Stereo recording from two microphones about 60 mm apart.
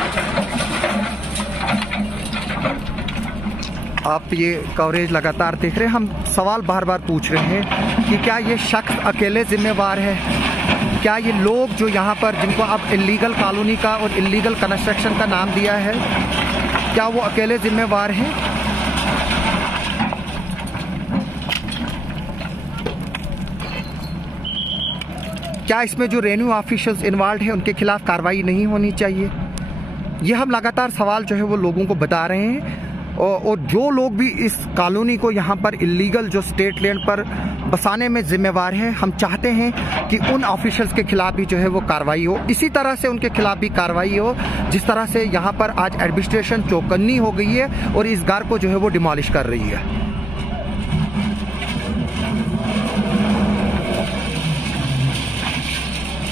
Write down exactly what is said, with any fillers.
आप ये कवरेज लगातार देख रहे हैं। हम सवाल बार बार पूछ रहे हैं कि क्या ये शख्स अकेले जिम्मेवार है, क्या ये लोग जो यहाँ पर जिनको अब इलीगल कॉलोनी का और इलीगल कंस्ट्रक्शन का नाम दिया है, क्या वो अकेले जिम्मेवार हैं? क्या इसमें जो रेवेन्यू ऑफिशियल्स इन्वॉल्व हैं उनके खिलाफ कार्रवाई नहीं होनी चाहिए? ये हम लगातार सवाल जो है वो लोगों को बता रहे हैं। और जो लोग भी इस कॉलोनी को यहाँ पर इलीगल जो स्टेट लैंड पर बसाने में जिम्मेवार हैं, हम चाहते हैं कि उन ऑफिशियल्स के खिलाफ भी जो है वो कार्रवाई हो, इसी तरह से उनके खिलाफ भी कार्रवाई हो जिस तरह से यहाँ पर आज एडमिनिस्ट्रेशन चौकन्नी हो गई है और इस घर को जो है वो डिमोलिश कर रही है।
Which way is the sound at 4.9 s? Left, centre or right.
Left.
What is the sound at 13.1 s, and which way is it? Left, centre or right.
Speech, left.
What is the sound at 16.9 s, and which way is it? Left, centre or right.
Speech, centre.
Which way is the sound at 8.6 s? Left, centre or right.
Centre.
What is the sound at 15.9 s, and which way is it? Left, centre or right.
Boat, left.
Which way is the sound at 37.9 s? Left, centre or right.
Left.